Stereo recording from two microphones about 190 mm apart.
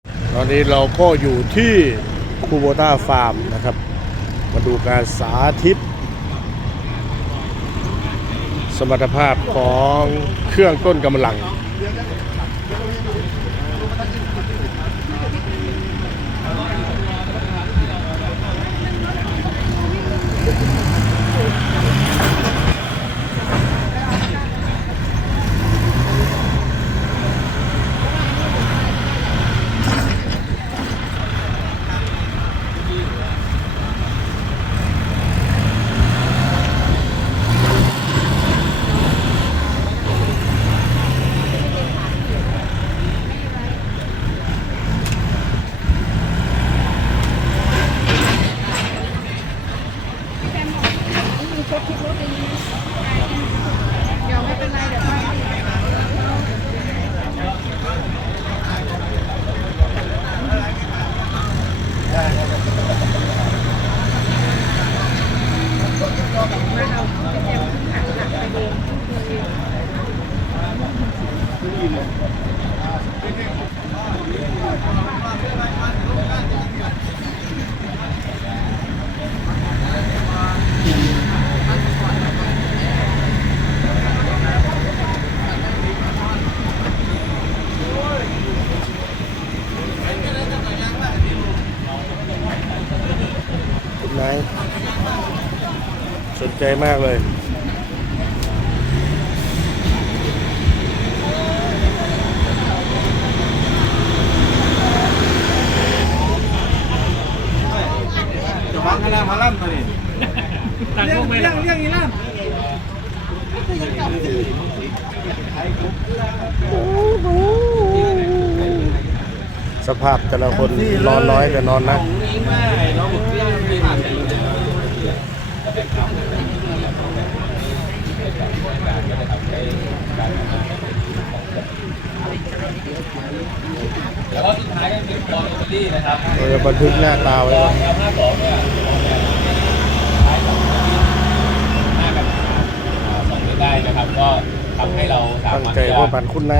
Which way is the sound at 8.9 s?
Centre (ahead or behind).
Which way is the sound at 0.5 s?
5° right (ahead or behind).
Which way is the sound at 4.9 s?
15° right (ahead or behind).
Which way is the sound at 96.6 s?
10° right (ahead or behind).